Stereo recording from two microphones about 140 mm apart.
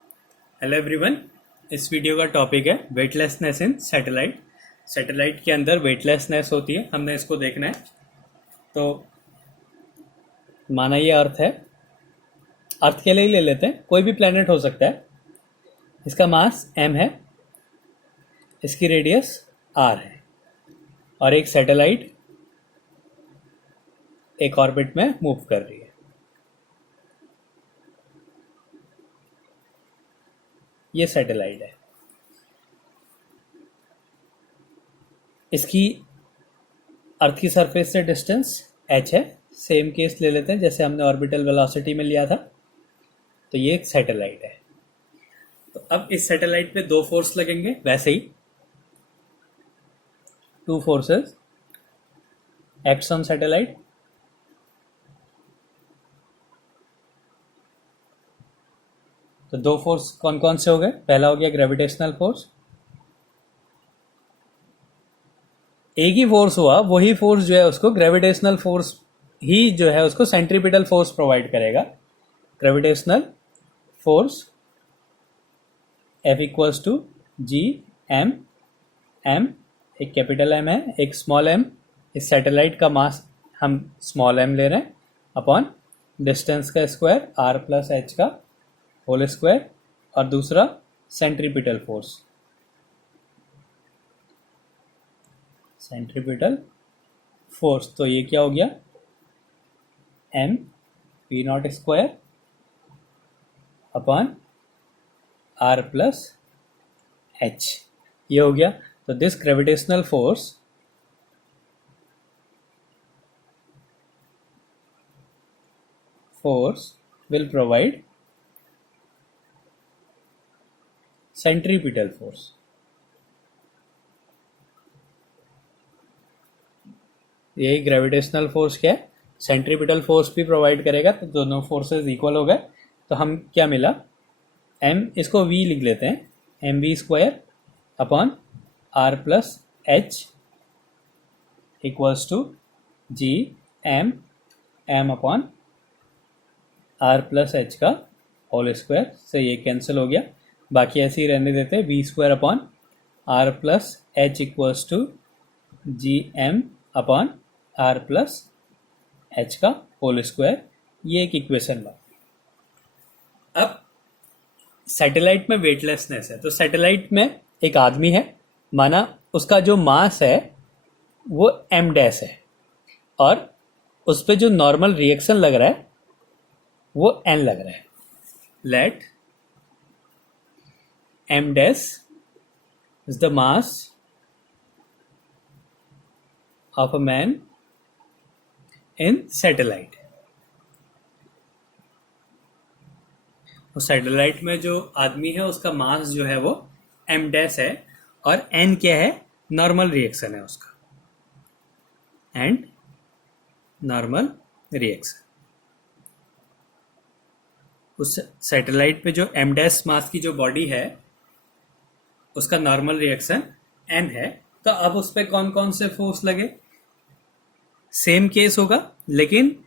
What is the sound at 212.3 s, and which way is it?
Speech, 70° left (ahead or behind).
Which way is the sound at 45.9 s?
90° left.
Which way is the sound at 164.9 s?
50° left (ahead or behind).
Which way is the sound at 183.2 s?
50° left (ahead or behind).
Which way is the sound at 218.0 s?
90° left.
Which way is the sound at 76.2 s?
35° left (ahead or behind).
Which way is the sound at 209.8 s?
80° left.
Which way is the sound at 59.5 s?
35° left (ahead or behind).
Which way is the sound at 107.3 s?
40° left (ahead or behind).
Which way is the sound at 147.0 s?
45° left (ahead or behind).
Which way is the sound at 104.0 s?
40° left (ahead or behind).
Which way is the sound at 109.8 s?
40° left (ahead or behind).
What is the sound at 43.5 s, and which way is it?
Speech, 45° left (ahead or behind).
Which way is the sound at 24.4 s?
50° left (ahead or behind).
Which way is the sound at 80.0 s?
40° left (ahead or behind).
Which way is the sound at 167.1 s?
40° left (ahead or behind).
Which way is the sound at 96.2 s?
40° left (ahead or behind).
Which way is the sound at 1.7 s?
60° left (ahead or behind).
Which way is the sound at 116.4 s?
40° left (ahead or behind).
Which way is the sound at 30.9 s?
50° left (ahead or behind).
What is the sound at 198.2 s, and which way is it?
Speech, 90° left.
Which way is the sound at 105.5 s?
45° left (ahead or behind).